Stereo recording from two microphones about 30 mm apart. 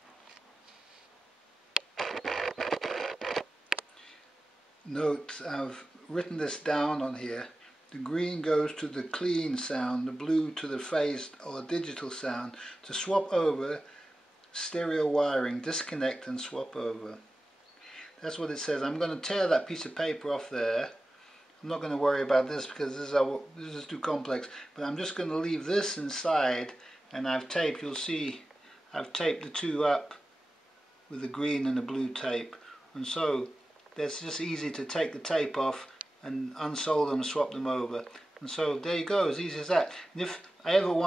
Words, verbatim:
Note, I've written this down on here. The green goes to the clean sound, the blue to the phased or digital sound. To swap over, stereo wiring, disconnect and swap over. That's what it says. I'm going to tear that piece of paper off there. I'm not going to worry about this because this is, our, this is too complex, but I'm just going to leave this inside, and I've taped, you'll see I've taped the two up with the green and the blue tape, and so it's just easy to take the tape off and unsolder them, swap them over, and so there you go, as easy as that. And if I ever want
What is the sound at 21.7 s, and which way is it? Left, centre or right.
Speech, centre.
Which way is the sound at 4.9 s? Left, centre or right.
Left.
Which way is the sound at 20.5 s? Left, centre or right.
Centre.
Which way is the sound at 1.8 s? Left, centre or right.
Centre.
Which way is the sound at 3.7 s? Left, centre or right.
Centre.